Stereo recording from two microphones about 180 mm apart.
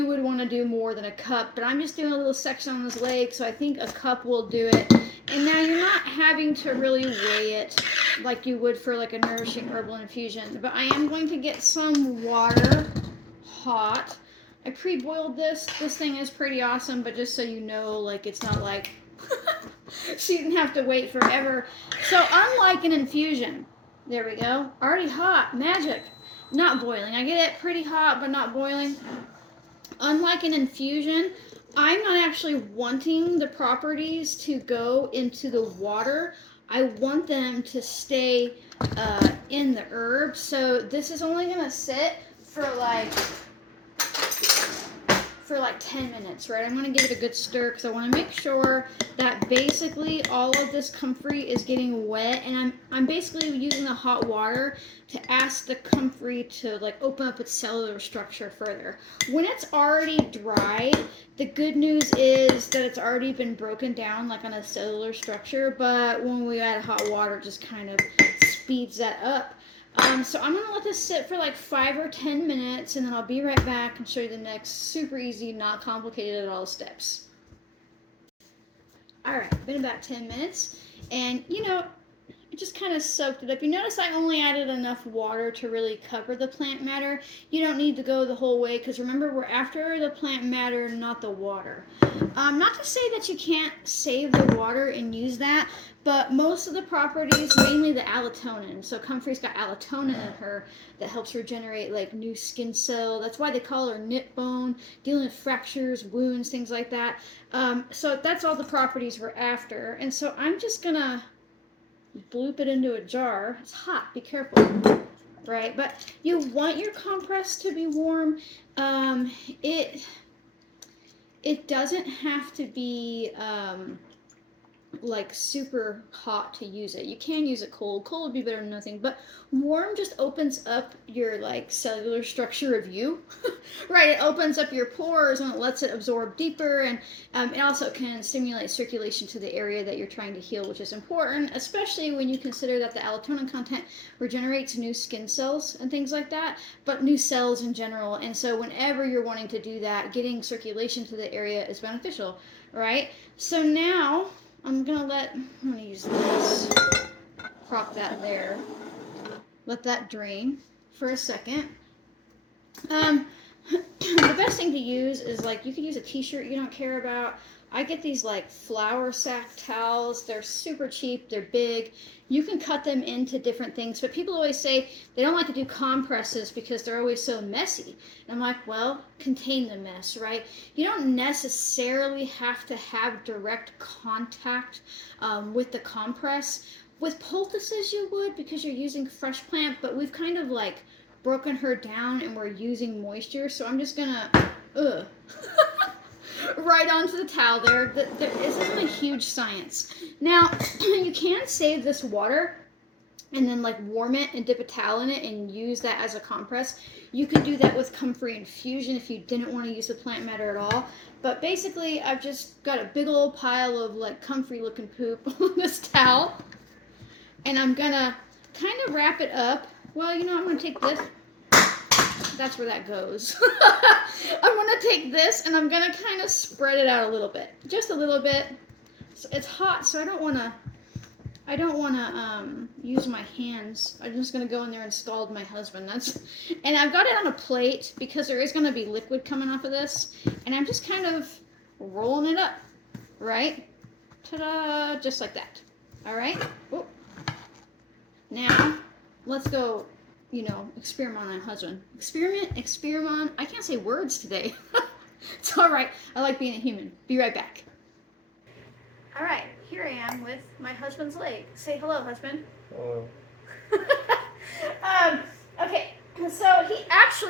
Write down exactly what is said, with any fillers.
would want to do more than a cup, but I'm just doing a little section on this leg, so I think a cup will do it. And now you're not having to really weigh it like you would for like a nourishing herbal infusion, but I am going to get some water hot. I pre-boiled this. This thing is pretty awesome, but just so you know, like it's not like she didn't have to wait forever. So unlike an infusion, there we go, already hot, magic, not boiling. I get it pretty hot, but not boiling. Unlike an infusion, I'm not actually wanting the properties to go into the water. I want them to stay uh, in the herb. So this is only gonna sit for like for like ten minutes, right? I'm gonna give it a good stir because I want to make sure that basically all of this comfrey is getting wet, and I'm I'm basically using the hot water to ask the comfrey to like open up its cellular structure further. When it's already dried, the good news is that it's already been broken down like on a cellular structure, but when we add hot water, it just kind of speeds that up. Um, so I'm going to let this sit for like five or ten minutes, and then I'll be right back and show you the next super easy, not complicated at all steps. Alright, been about ten minutes, and you know, it just kind of soaked it up. You notice I only added enough water to really cover the plant matter. You don't need to go the whole way, because remember, we're after the plant matter, not the water. Um, not to say that you can't save the water and use that, but most of the properties, mainly the allotonin, so comfrey's got allotonin in her that helps regenerate like new skin cell. That's why they call her knit bone, dealing with fractures, wounds, things like that. Um, so that's all the properties we're after. And so I'm just gonna bloop it into a jar. It's hot, be careful, right? But you want your compress to be warm. Um, it, it doesn't have to be um, like super hot to use it. You can use it cold. Cold would be better than nothing, but warm just opens up your like cellular structure of you, right? It opens up your pores and it lets it absorb deeper, and um, it also can stimulate circulation to the area that you're trying to heal, which is important, especially when you consider that the allotonin content regenerates new skin cells and things like that, but new cells in general. And so whenever you're wanting to do that, getting circulation to the area is beneficial, right? So now I'm gonna let, I'm gonna use this, prop that there, let that drain for a second. Um, the best thing to use is like, you could use a t-shirt you don't care about. I get these like flour sack towels. They're super cheap, they're big. You can cut them into different things, but people always say they don't like to do compresses because they're always so messy. And I'm like, well, contain the mess, right? You don't necessarily have to have direct contact um, with the compress. With poultices you would, because you're using fresh plant, but we've kind of like broken her down and we're using moisture, so I'm just gonna, ugh. right onto the towel there. The, the, this isn't a huge science. Now, you can save this water and then like warm it and dip a towel in it and use that as a compress. You can do that with comfrey infusion if you didn't want to use the plant matter at all. But basically, I've just got a big old pile of like comfrey looking poop on this towel. And I'm gonna kind of wrap it up. Well, you know, I'm gonna take this. That's where that goes. I'm gonna take this and I'm gonna kind of spread it out a little bit, just a little bit. It's hot, so I don't wanna, I don't wanna um, use my hands. I'm just gonna go in there and scald my husband. That's, and I've got it on a plate because there is gonna be liquid coming off of this, and I'm just kind of rolling it up, right? Ta-da! Just like that. All right. Oh. Now, let's go. You know, experiment on my husband. Experiment, experiment. I can't say words today. It's all right. I like being a human. Be right back. All right, here I am with my husband's leg. Say hello, husband. Hello. um, okay, so he actually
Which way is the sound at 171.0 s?
20° right (ahead or behind).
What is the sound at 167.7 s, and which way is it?
A woman's voice, 30° left (ahead or behind).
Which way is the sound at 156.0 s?
35° left (ahead or behind).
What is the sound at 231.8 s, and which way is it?
A woman's voice, 20° right (ahead or behind).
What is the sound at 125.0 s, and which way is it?
A woman's voice, 25° right (ahead or behind).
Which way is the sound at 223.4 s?
20° right (ahead or behind).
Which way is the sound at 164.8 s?
20° right (ahead or behind).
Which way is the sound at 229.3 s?
20° right (ahead or behind).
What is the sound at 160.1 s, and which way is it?
Speech, 15° right (ahead or behind).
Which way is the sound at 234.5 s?
20° right (ahead or behind).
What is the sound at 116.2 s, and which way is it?
A woman's voice, 25° right (ahead or behind).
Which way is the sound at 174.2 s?
20° right (ahead or behind).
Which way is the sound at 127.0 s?
20° right (ahead or behind).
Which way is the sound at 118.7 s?
25° right (ahead or behind).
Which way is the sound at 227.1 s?
20° right (ahead or behind).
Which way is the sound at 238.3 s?
15° right (ahead or behind).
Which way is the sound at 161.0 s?
25° right (ahead or behind).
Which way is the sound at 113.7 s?
20° right (ahead or behind).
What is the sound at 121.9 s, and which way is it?
A woman's voice, 25° right (ahead or behind).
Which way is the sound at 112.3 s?
35° left (ahead or behind).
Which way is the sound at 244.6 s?
15° right (ahead or behind).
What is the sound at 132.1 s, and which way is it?
A woman's voice, 25° right (ahead or behind).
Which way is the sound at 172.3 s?
30° left (ahead or behind).